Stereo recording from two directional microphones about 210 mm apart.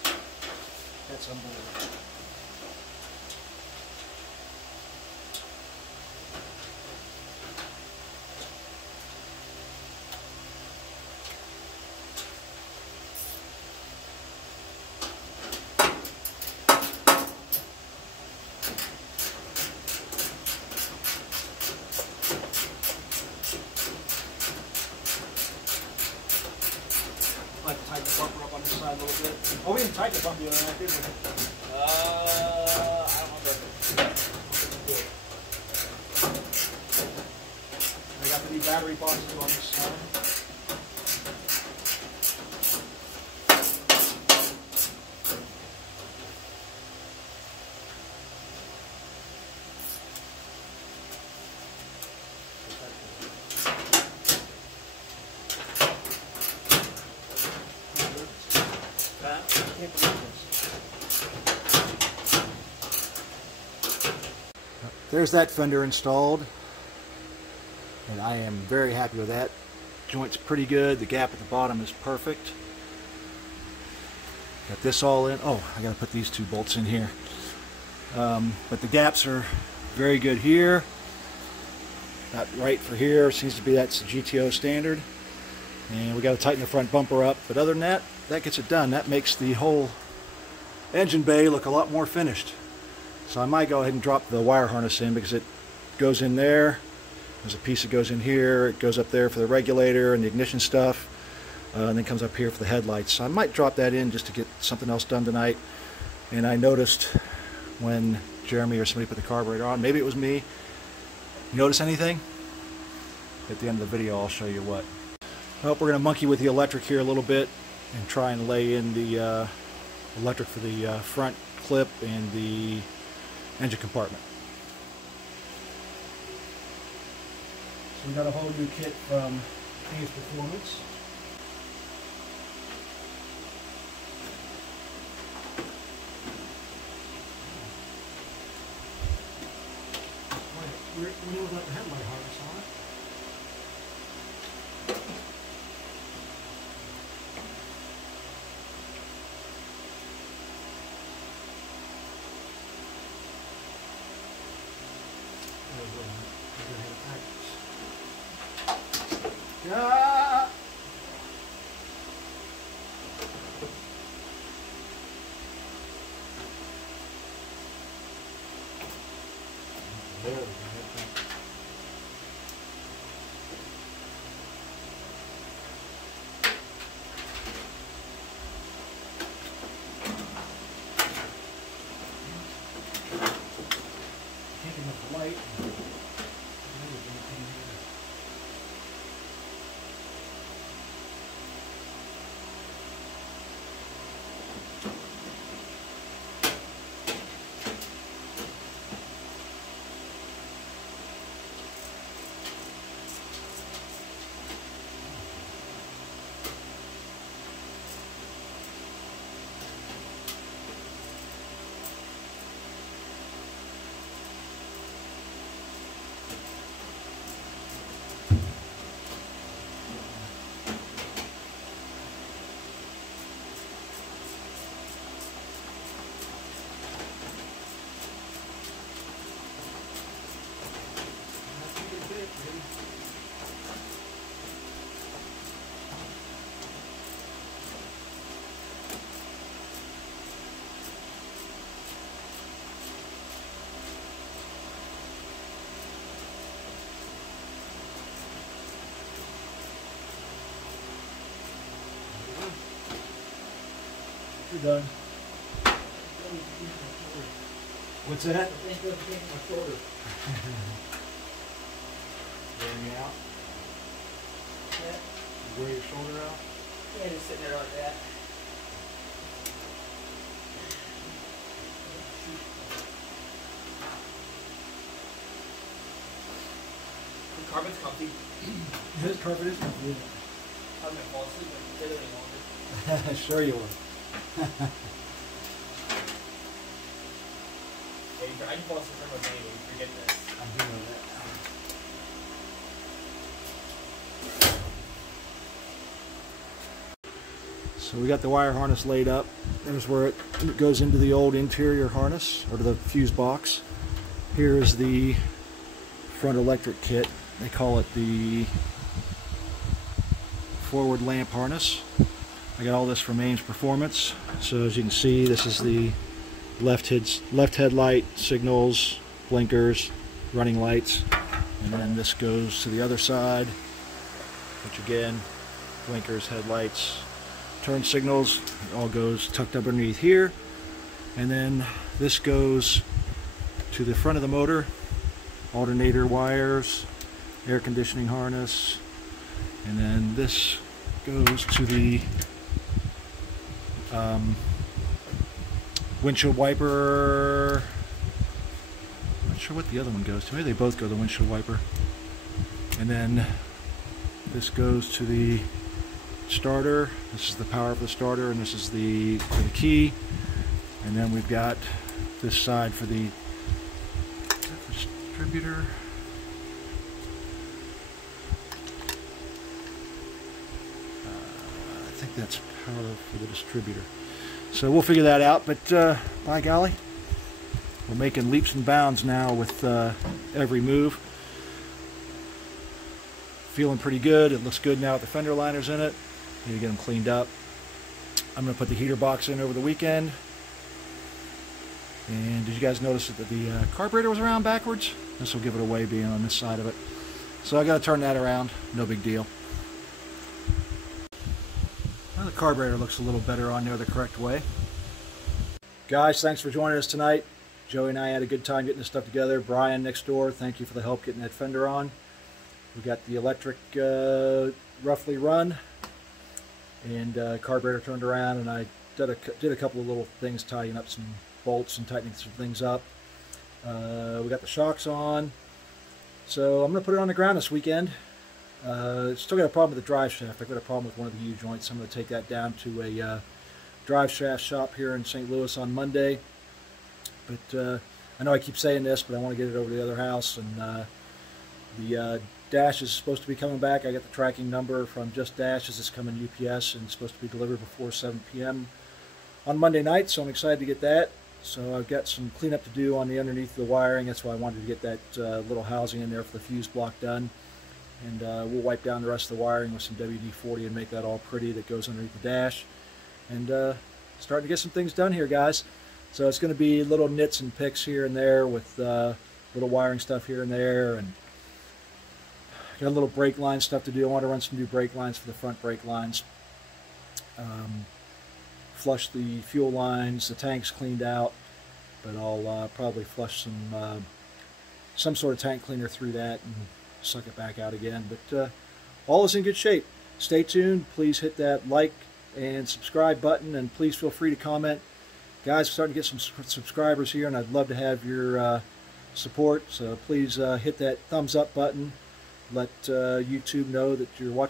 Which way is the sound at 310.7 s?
Centre (ahead or behind).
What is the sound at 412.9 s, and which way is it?
Speech, centre (ahead or behind).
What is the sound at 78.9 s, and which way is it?
Speech, 10° left (ahead or behind).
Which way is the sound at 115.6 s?
Centre (ahead or behind).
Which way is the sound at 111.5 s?
Centre (ahead or behind).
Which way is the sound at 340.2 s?
5° right (ahead or behind).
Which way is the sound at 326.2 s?
5° right (ahead or behind).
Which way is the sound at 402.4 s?
5° left (ahead or behind).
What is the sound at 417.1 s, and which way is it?
Speech, 5° right (ahead or behind).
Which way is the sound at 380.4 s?
Centre (ahead or behind).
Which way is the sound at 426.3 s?
Centre (ahead or behind).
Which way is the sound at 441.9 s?
Centre (ahead or behind).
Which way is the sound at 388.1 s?
5° right (ahead or behind).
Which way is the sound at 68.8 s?
20° right (ahead or behind).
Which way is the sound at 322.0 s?
25° left (ahead or behind).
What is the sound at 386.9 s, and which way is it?
Speech, 5° right (ahead or behind).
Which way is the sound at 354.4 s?
10° left (ahead or behind).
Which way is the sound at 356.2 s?
5° right (ahead or behind).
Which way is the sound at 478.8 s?
Centre (ahead or behind).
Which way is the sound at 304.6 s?
5° right (ahead or behind).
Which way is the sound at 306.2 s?
10° left (ahead or behind).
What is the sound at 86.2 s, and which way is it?
Speech, centre (ahead or behind).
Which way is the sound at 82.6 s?
Centre (ahead or behind).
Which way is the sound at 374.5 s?
5° left (ahead or behind).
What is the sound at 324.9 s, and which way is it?
Speech, centre (ahead or behind).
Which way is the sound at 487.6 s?
Centre (ahead or behind).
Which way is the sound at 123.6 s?
Centre (ahead or behind).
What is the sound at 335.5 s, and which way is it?
Speech, 10° left (ahead or behind).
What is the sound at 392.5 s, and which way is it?
Speech, centre (ahead or behind).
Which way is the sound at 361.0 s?
5° left (ahead or behind).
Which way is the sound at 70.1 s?
5° right (ahead or behind).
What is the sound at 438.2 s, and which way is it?
Speech, centre (ahead or behind).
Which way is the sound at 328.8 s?
5° right (ahead or behind).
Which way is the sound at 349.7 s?
5° right (ahead or behind).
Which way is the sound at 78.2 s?
5° right (ahead or behind).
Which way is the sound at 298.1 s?
5° right (ahead or behind).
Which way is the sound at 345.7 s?
5° right (ahead or behind).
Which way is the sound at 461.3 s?
10° right (ahead or behind).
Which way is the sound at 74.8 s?
Centre (ahead or behind).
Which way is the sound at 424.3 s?
Centre (ahead or behind).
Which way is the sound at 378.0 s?
5° left (ahead or behind).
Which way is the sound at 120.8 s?
Centre (ahead or behind).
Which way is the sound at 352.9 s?
Centre (ahead or behind).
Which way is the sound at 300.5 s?
15° right (ahead or behind).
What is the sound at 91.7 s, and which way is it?
Speech, centre (ahead or behind).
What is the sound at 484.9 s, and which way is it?
Speech, centre (ahead or behind).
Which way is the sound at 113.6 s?
Centre (ahead or behind).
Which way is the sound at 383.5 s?
Centre (ahead or behind).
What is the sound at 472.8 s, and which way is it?
Speech, centre (ahead or behind).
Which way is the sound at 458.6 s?
Centre (ahead or behind).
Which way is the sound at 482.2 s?
Centre (ahead or behind).